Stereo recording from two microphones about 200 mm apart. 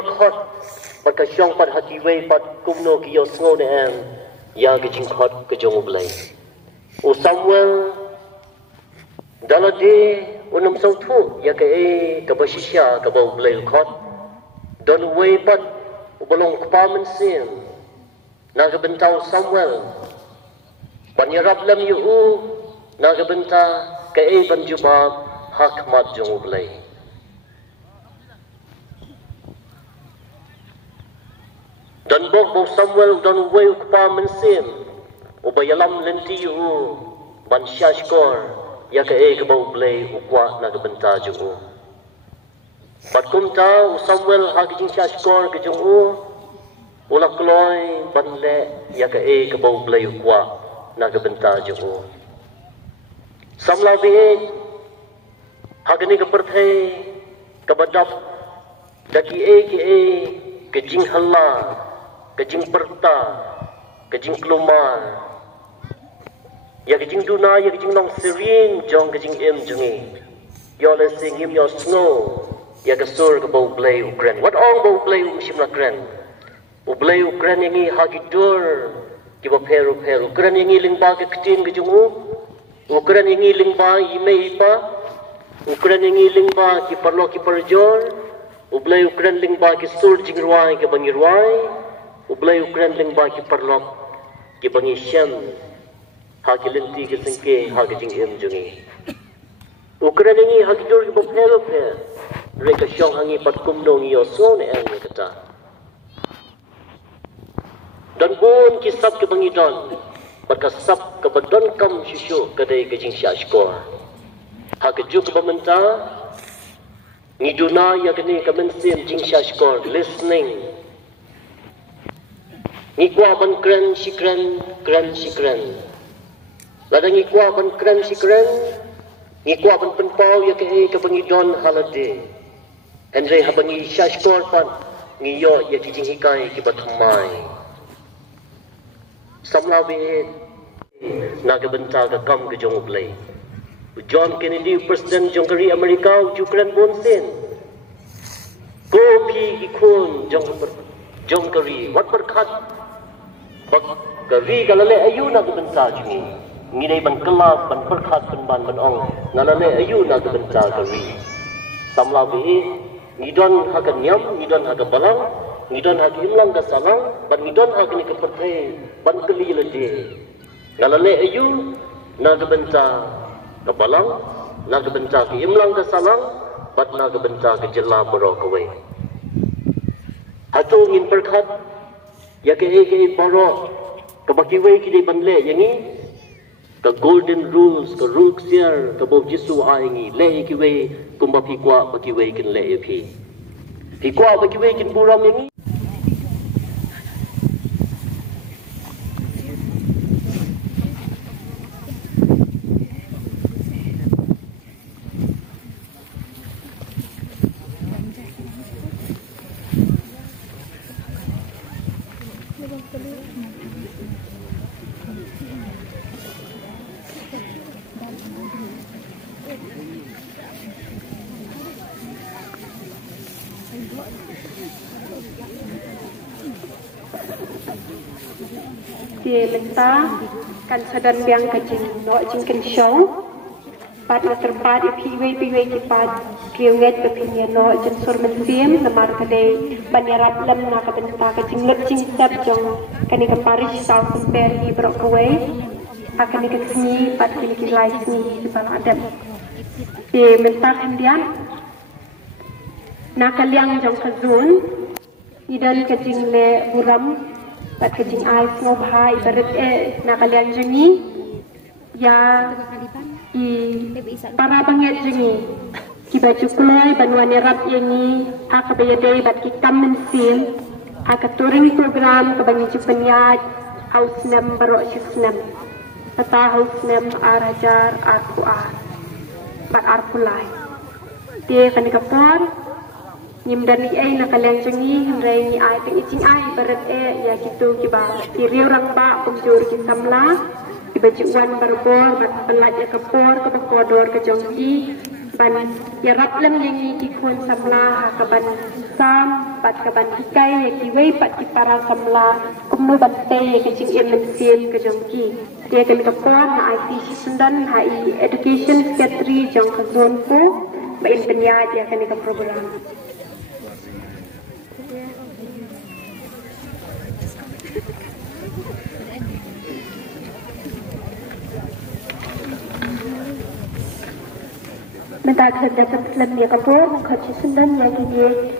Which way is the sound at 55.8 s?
80° right.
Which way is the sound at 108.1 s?
65° right (ahead or behind).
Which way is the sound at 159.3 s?
55° right (ahead or behind).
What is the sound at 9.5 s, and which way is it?
A man's voice, 50° right (ahead or behind).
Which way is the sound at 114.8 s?
60° right (ahead or behind).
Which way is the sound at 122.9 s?
55° right (ahead or behind).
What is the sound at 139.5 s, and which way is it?
Speech, 60° right (ahead or behind).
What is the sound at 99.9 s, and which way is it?
A man's voice, 70° right (ahead or behind).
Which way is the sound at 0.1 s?
50° right (ahead or behind).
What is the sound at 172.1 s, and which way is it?
A man's voice, 70° right (ahead or behind).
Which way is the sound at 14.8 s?
55° right (ahead or behind).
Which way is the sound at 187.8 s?
65° right (ahead or behind).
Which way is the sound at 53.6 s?
75° right (ahead or behind).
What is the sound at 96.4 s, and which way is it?
A man's voice, 65° right (ahead or behind).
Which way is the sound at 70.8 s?
70° right (ahead or behind).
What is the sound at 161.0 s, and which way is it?
Cat, 55° right (ahead or behind).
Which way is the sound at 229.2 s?
65° right (ahead or behind).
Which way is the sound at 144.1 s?
70° right (ahead or behind).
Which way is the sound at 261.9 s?
55° right (ahead or behind).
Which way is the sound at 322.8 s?
60° right (ahead or behind).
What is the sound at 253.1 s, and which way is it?
A woman's voice, 65° right (ahead or behind).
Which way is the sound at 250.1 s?
65° right (ahead or behind).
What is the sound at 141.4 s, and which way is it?
A man's voice, 65° right (ahead or behind).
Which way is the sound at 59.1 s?
70° right (ahead or behind).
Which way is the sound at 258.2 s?
40° right (ahead or behind).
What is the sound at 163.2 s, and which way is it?
A man's voice, 50° right (ahead or behind).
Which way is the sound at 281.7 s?
65° right (ahead or behind).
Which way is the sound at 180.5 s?
60° right (ahead or behind).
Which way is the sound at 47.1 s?
70° right (ahead or behind).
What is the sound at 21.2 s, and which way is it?
A man's voice, 55° right (ahead or behind).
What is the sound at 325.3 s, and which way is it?
A woman's voice, 55° right (ahead or behind).